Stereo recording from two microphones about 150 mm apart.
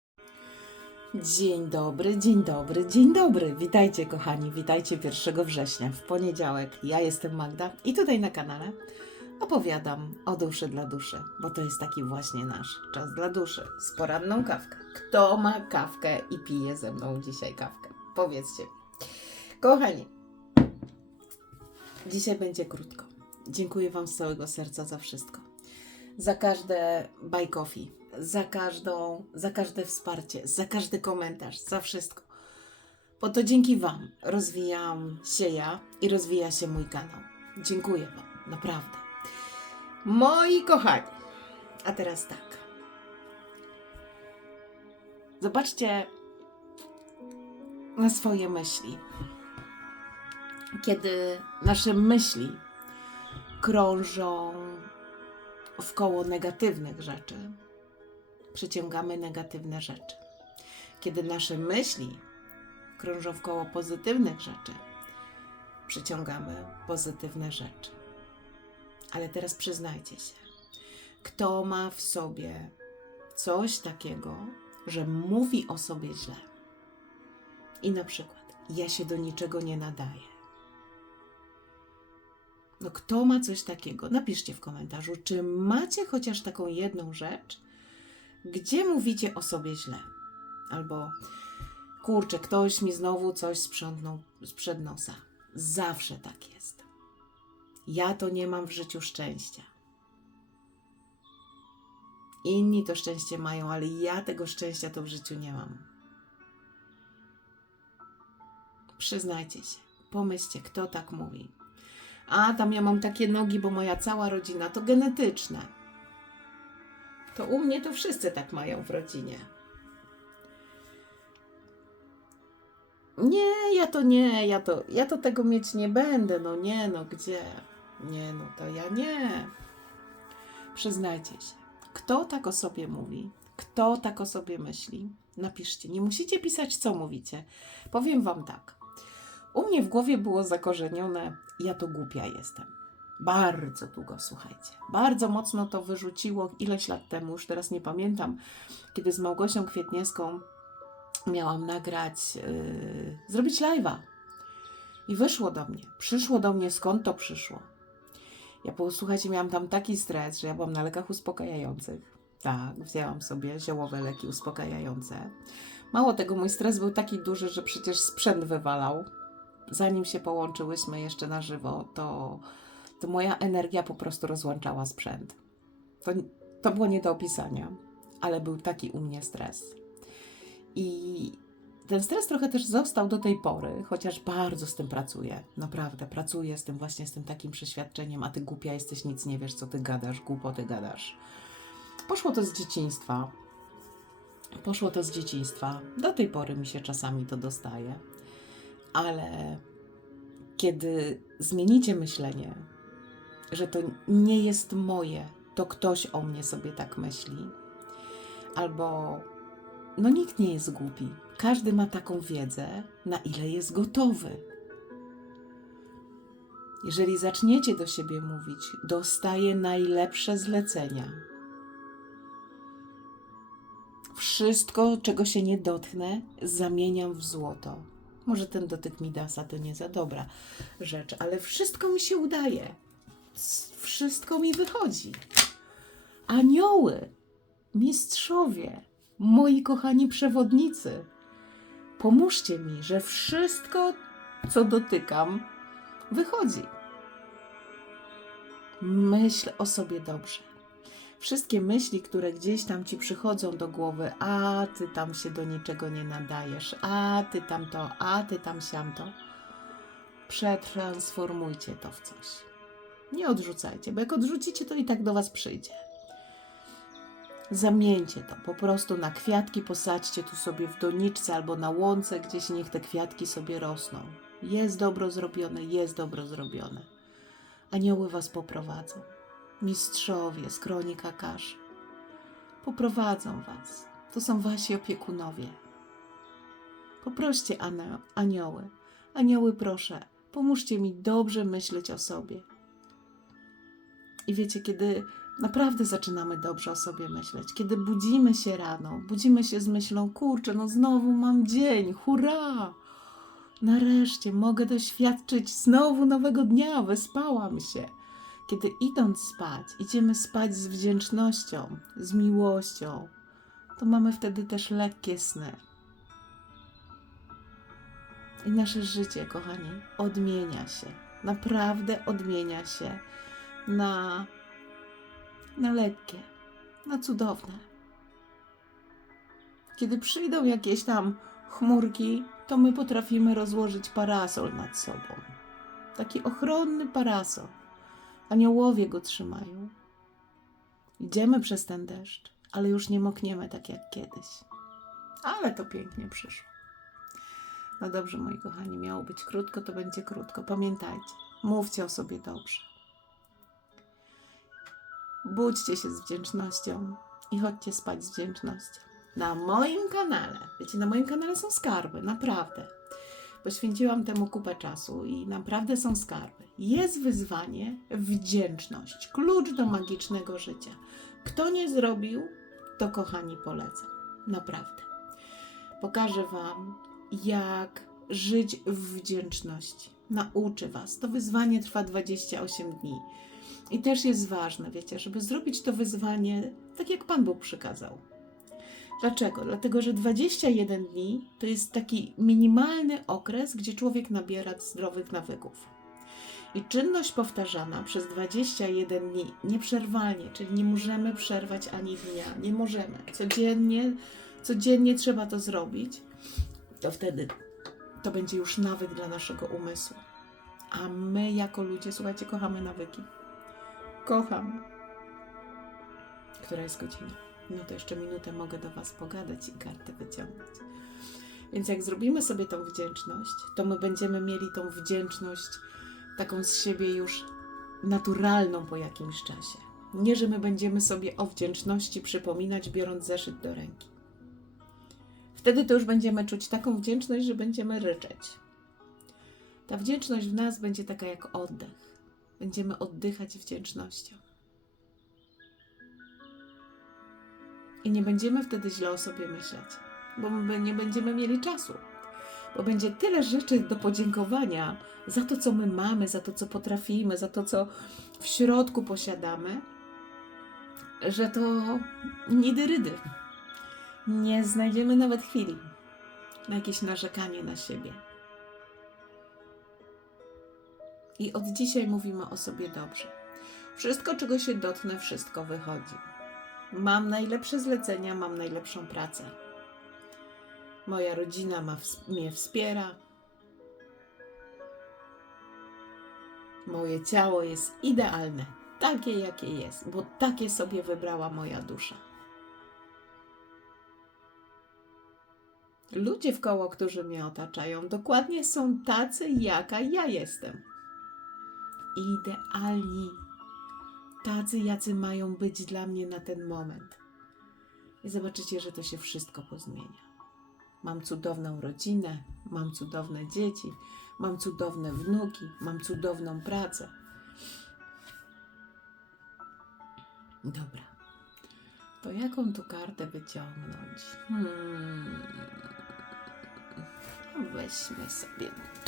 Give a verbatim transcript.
Dzień dobry, dzień dobry, dzień dobry. Witajcie kochani, witajcie pierwszego września, w poniedziałek. Ja jestem Magda i tutaj na kanale opowiadam o duszy dla duszy, bo to jest taki właśnie nasz czas dla duszy z poranną kawką. Kto ma kawkę i pije ze mną dzisiaj kawkę? Powiedzcie mi. Kochani, dzisiaj będzie krótko. Dziękuję Wam z całego serca za wszystko. Za każde buy coffee, za każdą, za każde wsparcie, za każdy komentarz, za wszystko. Bo to dzięki Wam rozwijam się ja i rozwija się mój kanał. Dziękuję Wam, naprawdę. Moi kochani, a teraz tak. Zobaczcie na swoje myśli. Kiedy nasze myśli krążą wkoło negatywnych rzeczy, przyciągamy negatywne rzeczy. Kiedy nasze myśli krążą wkoło pozytywnych rzeczy, przyciągamy pozytywne rzeczy. Ale teraz przyznajcie się, kto ma w sobie coś takiego, że mówi o sobie źle. I na przykład, ja się do niczego nie nadaję. No kto ma coś takiego? Napiszcie w komentarzu, czy macie chociaż taką jedną rzecz, gdzie mówicie o sobie źle. Albo, kurczę, ktoś mi znowu coś sprzątnął sprzed nosa. Zawsze tak jest. Ja to nie mam w życiu szczęścia. Inni to szczęście mają, ale ja tego szczęścia to w życiu nie mam. Przyznajcie się, pomyślcie, kto tak mówi. A tam ja mam takie nogi, bo moja cała rodzina to genetyczne. To u mnie to wszyscy tak mają w rodzinie. Nie, ja to nie, ja to, ja to tego mieć nie będę. No nie, no gdzie? Nie, no to ja nie. Przyznajcie się, kto tak o sobie mówi, kto tak o sobie myśli, napiszcie. Nie musicie pisać, co mówicie. Powiem Wam tak. U mnie w głowie było zakorzenione, ja to głupia jestem. Bardzo długo, słuchajcie. Bardzo mocno to wyrzuciło ileś lat temu, już teraz nie pamiętam, kiedy z Małgosią Kwietniewską miałam nagrać, yy, zrobić live'a. I wyszło do mnie, przyszło do mnie, skąd to przyszło. Ja, słuchajcie, miałam tam taki stres, że ja byłam na lekach uspokajających. Tak, wzięłam sobie ziołowe leki uspokajające. Mało tego, mój stres był taki duży, że przecież sprzęt wywalał. Zanim się połączyłyśmy jeszcze na żywo, to, to moja energia po prostu rozłączała sprzęt. To, to było nie do opisania, ale był taki u mnie stres. I ten stres trochę też został do tej pory, chociaż bardzo z tym pracuję. Naprawdę, pracuję z tym właśnie, z tym takim przeświadczeniem, a ty głupia jesteś, nic nie wiesz, co ty gadasz, głupoty gadasz. Poszło to z dzieciństwa. Poszło to z dzieciństwa. Do tej pory mi się czasami to dostaje. Ale kiedy zmienicie myślenie, że to nie jest moje, to ktoś o mnie sobie tak myśli, albo no nikt nie jest głupi, każdy ma taką wiedzę, na ile jest gotowy. Jeżeli zaczniecie do siebie mówić, dostaję najlepsze zlecenia. Wszystko, czego się nie dotknę, zamieniam w złoto. Może ten dotyk Midasa to nie za dobra rzecz, ale wszystko mi się udaje. Wszystko mi wychodzi. Anioły, mistrzowie, moi kochani przewodnicy, pomóżcie mi, że wszystko, co dotykam, wychodzi. Myśl o sobie dobrze. Wszystkie myśli, które gdzieś tam ci przychodzą do głowy, a ty tam się do niczego nie nadajesz, a ty tam to, a ty tam siam to, przetransformujcie to w coś. Nie odrzucajcie, bo jak odrzucicie, to i tak do was przyjdzie. Zamieńcie to, po prostu na kwiatki posadźcie tu sobie w doniczce albo na łące, gdzieś niech te kwiatki sobie rosną. Jest dobro zrobione, jest dobro zrobione. Anioły was poprowadzą, mistrzowie z groni kakaszy. Poprowadzą was, to są wasi opiekunowie. Poproście anioły, anioły proszę, pomóżcie mi dobrze myśleć o sobie. I wiecie, kiedy naprawdę zaczynamy dobrze o sobie myśleć, kiedy budzimy się rano, budzimy się z myślą, kurczę, no znowu mam dzień, hurra! Nareszcie mogę doświadczyć znowu nowego dnia, wyspałam się. Kiedy idąc spać, idziemy spać z wdzięcznością, z miłością, to mamy wtedy też lekkie sny. I nasze życie, kochani, odmienia się, naprawdę odmienia się na, na lekkie, na cudowne. Kiedy przyjdą jakieś tam chmurki, to my potrafimy rozłożyć parasol nad sobą. Taki ochronny parasol. Aniołowie go trzymają. Idziemy przez ten deszcz, ale już nie mokniemy tak jak kiedyś. Ale to pięknie przyszło. No dobrze, moi kochani, miało być krótko, to będzie krótko. Pamiętajcie, mówcie o sobie dobrze. Budźcie się z wdzięcznością i chodźcie spać z wdzięcznością. Na moim kanale, wiecie, na moim kanale są skarby, naprawdę. Poświęciłam temu kupę czasu i naprawdę są skarby. Jest wyzwanie, wdzięczność, klucz do magicznego życia. Kto nie zrobił, to kochani polecam, naprawdę. Pokażę wam, jak żyć w wdzięczności. Nauczę was. To wyzwanie trwa dwadzieścia osiem dni. I też jest ważne, wiecie, żeby zrobić to wyzwanie tak, jak Pan Bóg przykazał. Dlaczego? Dlatego, że dwadzieścia jeden dni to jest taki minimalny okres, gdzie człowiek nabiera zdrowych nawyków. I czynność powtarzana przez dwadzieścia jeden dni nieprzerwalnie, czyli nie możemy przerwać ani dnia, nie możemy. Codziennie, codziennie trzeba to zrobić, to wtedy to będzie już nawyk dla naszego umysłu. A my jako ludzie, słuchajcie, kochamy nawyki. Kocham. Która jest godzina? No to jeszcze minutę mogę do was pogadać i kartę wyciągnąć. Więc jak zrobimy sobie tą wdzięczność, to my będziemy mieli tą wdzięczność taką z siebie już naturalną po jakimś czasie. Nie, że my będziemy sobie o wdzięczności przypominać, biorąc zeszyt do ręki. Wtedy to już będziemy czuć taką wdzięczność, że będziemy ryczeć. Ta wdzięczność w nas będzie taka jak oddech. Będziemy oddychać wdzięcznością. I nie będziemy wtedy źle o sobie myśleć, bo my nie będziemy mieli czasu. Bo będzie tyle rzeczy do podziękowania za to, co my mamy, za to, co potrafimy, za to, co w środku posiadamy, że to nidy-rydy. Nie znajdziemy nawet chwili na jakieś narzekanie na siebie. I od dzisiaj mówimy o sobie dobrze. Wszystko, czego się dotknę, wszystko wychodzi. Mam najlepsze zlecenia, mam najlepszą pracę. Moja rodzina ma, mnie wspiera. Moje ciało jest idealne, takie jakie jest, bo takie sobie wybrała moja dusza. Ludzie wkoło, którzy mnie otaczają, dokładnie są tacy, jaka ja jestem. Idealni. Tacy, jacy mają być dla mnie na ten moment. I zobaczycie, że to się wszystko pozmienia. Mam cudowną rodzinę, mam cudowne dzieci, mam cudowne wnuki, mam cudowną pracę. Dobra. To jaką tu kartę wyciągnąć? Hmm. Weźmy sobie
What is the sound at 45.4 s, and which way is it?
A woman's voice, 30° right (ahead or behind).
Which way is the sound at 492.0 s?
20° left (ahead or behind).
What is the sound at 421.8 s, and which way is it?
Speech, 30° right (ahead or behind).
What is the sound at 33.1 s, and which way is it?
A woman's voice, 35° right (ahead or behind).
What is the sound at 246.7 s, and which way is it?
Music, 20° left (ahead or behind).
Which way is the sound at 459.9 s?
15° left (ahead or behind).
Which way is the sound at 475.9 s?
20° left (ahead or behind).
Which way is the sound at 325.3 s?
25° right (ahead or behind).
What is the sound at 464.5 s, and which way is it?
Speech, 20° right (ahead or behind).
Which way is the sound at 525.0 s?
20° left (ahead or behind).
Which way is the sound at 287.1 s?
25° right (ahead or behind).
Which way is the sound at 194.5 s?
40° right (ahead or behind).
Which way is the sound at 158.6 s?
30° right (ahead or behind).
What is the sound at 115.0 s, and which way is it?
Speech, 30° right (ahead or behind).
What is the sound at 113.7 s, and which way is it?
Speech, 35° right (ahead or behind).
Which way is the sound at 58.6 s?
25° right (ahead or behind).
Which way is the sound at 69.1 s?
30° right (ahead or behind).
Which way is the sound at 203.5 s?
35° right (ahead or behind).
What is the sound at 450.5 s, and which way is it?
Speech, 30° right (ahead or behind).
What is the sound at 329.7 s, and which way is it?
Speech, 30° right (ahead or behind).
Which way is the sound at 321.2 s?
25° right (ahead or behind).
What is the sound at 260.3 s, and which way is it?
Speech, 25° right (ahead or behind).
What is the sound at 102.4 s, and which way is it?
Speech, 30° right (ahead or behind).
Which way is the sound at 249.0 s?
30° right (ahead or behind).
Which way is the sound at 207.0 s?
35° right (ahead or behind).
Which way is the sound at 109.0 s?
35° right (ahead or behind).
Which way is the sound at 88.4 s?
30° right (ahead or behind).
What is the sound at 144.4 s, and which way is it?
Speech, 35° right (ahead or behind).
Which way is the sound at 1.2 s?
35° right (ahead or behind).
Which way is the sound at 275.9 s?
30° right (ahead or behind).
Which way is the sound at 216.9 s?
35° right (ahead or behind).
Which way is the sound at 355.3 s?
25° right (ahead or behind).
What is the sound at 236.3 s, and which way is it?
A woman's voice, 30° right (ahead or behind).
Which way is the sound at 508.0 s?
35° right (ahead or behind).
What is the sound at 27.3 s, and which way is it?
A woman's voice, 35° right (ahead or behind).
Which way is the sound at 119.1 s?
40° right (ahead or behind).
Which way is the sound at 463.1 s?
15° left (ahead or behind).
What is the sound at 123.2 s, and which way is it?
Speech, 30° right (ahead or behind).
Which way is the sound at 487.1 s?
45° right (ahead or behind).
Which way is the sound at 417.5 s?
35° right (ahead or behind).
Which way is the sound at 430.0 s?
35° right (ahead or behind).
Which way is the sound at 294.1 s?
30° right (ahead or behind).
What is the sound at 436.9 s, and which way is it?
Speech, 35° right (ahead or behind).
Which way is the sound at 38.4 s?
30° right (ahead or behind).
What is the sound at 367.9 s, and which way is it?
Speech, 30° right (ahead or behind).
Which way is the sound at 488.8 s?
35° right (ahead or behind).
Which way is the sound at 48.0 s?
35° right (ahead or behind).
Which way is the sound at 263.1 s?
30° right (ahead or behind).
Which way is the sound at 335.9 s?
30° right (ahead or behind).